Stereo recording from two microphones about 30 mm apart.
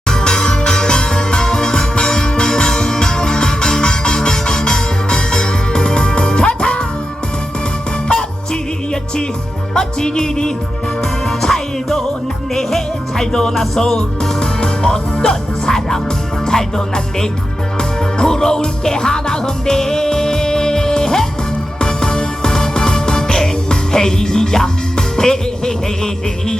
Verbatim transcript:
어찌 어찌 이리 잘도 났네 잘도 났어 어떤 사람 잘도 났네 부러울 게 하나 없네 에헤이야 에헤이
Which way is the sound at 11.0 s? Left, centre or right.
Centre.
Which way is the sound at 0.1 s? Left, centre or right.
Left.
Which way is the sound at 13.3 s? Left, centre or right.
Centre.